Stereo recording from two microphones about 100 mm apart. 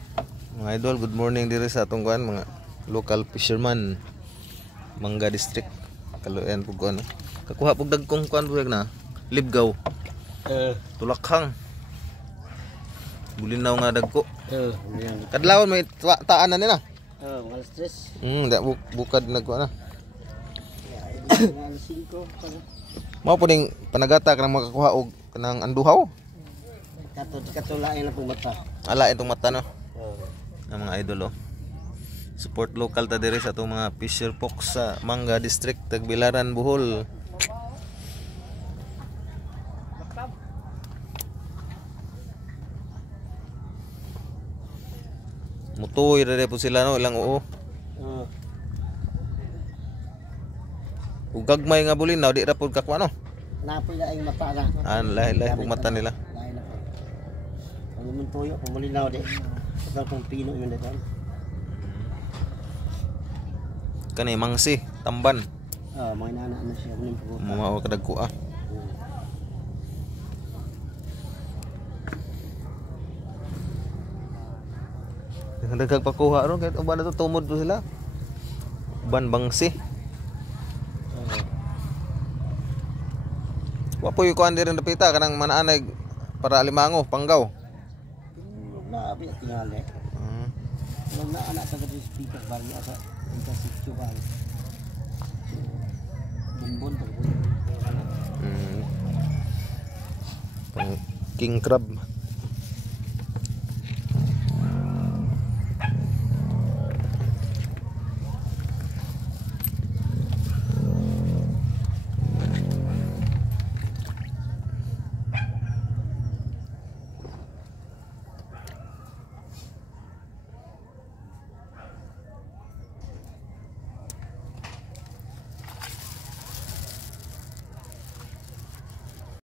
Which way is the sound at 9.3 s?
45° right (ahead or behind).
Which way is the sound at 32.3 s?
20° right (ahead or behind).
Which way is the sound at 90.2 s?
30° right (ahead or behind).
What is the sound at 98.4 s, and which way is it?
Vehicle, 20° right (ahead or behind).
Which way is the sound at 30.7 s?
25° right (ahead or behind).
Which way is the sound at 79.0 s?
25° right (ahead or behind).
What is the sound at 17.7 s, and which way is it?
Speech, 90° right.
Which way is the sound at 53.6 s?
60° right (ahead or behind).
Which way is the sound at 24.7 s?
45° right (ahead or behind).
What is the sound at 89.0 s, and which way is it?
Speech, 60° right (ahead or behind).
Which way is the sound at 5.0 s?
45° right (ahead or behind).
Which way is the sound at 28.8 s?
35° right (ahead or behind).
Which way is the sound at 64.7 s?
25° right (ahead or behind).